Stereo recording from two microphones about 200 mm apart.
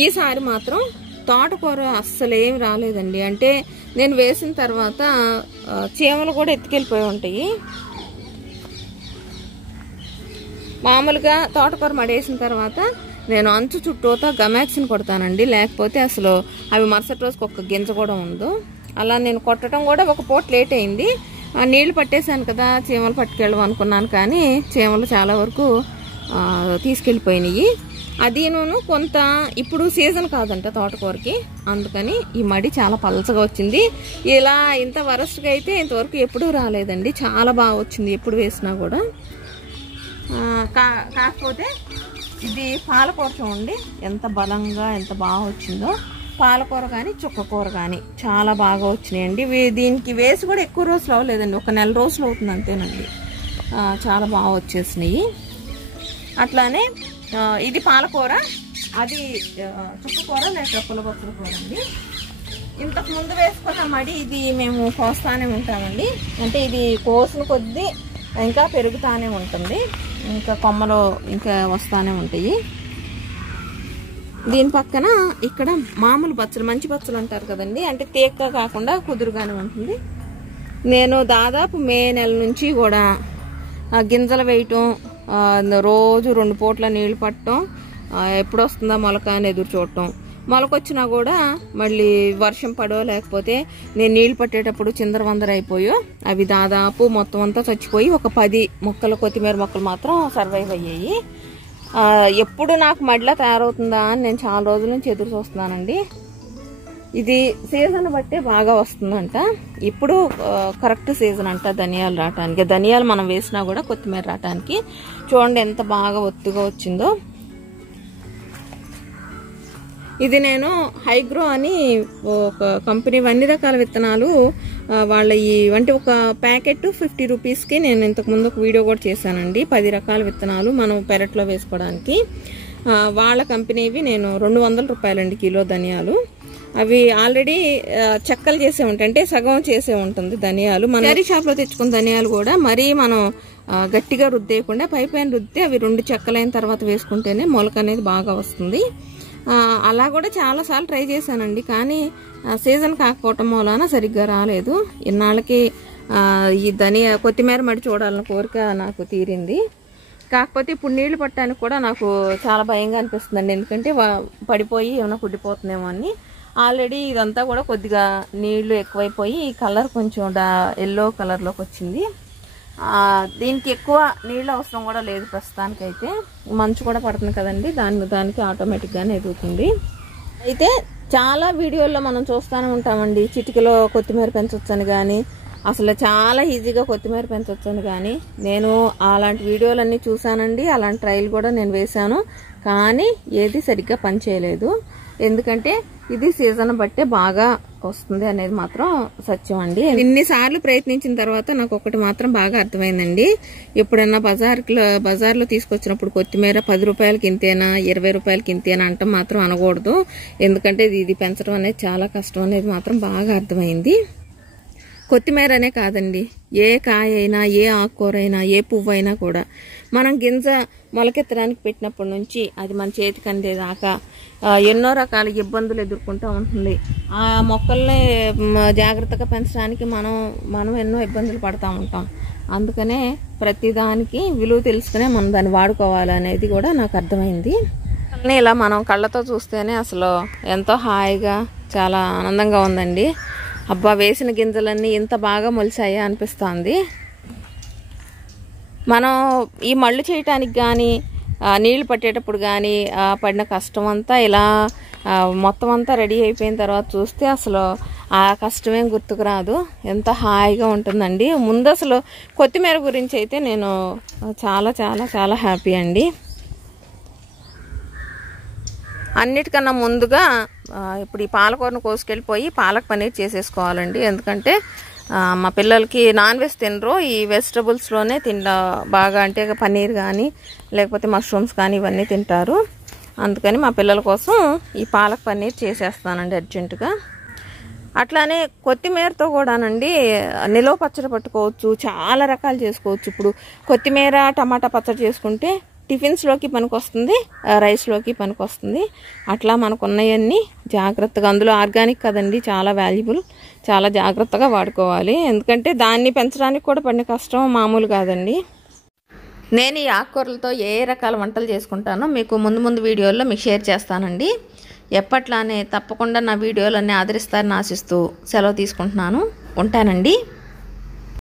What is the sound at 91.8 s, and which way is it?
A woman's voice, 45° right (ahead or behind).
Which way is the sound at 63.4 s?
60° right (ahead or behind).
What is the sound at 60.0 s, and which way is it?
Speech, 35° right (ahead or behind).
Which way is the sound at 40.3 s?
55° right (ahead or behind).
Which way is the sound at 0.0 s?
50° right (ahead or behind).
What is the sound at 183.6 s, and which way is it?
A woman's voice, 35° right (ahead or behind).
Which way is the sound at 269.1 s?
Centre (ahead or behind).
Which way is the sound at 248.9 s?
Centre (ahead or behind).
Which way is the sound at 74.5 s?
40° right (ahead or behind).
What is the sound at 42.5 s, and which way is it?
Speech, 45° right (ahead or behind).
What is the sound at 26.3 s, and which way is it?
A woman's voice, 40° right (ahead or behind).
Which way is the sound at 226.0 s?
10° left (ahead or behind).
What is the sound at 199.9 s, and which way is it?
A woman's voice, 50° right (ahead or behind).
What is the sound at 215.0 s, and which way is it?
A woman's voice, 55° right (ahead or behind).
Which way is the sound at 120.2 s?
60° right (ahead or behind).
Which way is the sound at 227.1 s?
25° left (ahead or behind).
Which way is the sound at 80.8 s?
40° right (ahead or behind).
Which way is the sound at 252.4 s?
Centre (ahead or behind).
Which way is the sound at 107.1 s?
50° right (ahead or behind).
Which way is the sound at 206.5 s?
50° right (ahead or behind).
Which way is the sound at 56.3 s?
60° right (ahead or behind).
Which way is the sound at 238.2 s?
Centre (ahead or behind).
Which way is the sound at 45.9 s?
45° right (ahead or behind).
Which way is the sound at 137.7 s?
60° right (ahead or behind).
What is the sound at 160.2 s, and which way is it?
Speech, 20° right (ahead or behind).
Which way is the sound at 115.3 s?
35° right (ahead or behind).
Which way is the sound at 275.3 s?
Centre (ahead or behind).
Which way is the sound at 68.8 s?
40° right (ahead or behind).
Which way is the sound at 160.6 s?
15° right (ahead or behind).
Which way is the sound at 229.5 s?
35° left (ahead or behind).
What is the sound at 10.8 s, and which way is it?
Speech, 45° right (ahead or behind).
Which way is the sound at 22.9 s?
50° right (ahead or behind).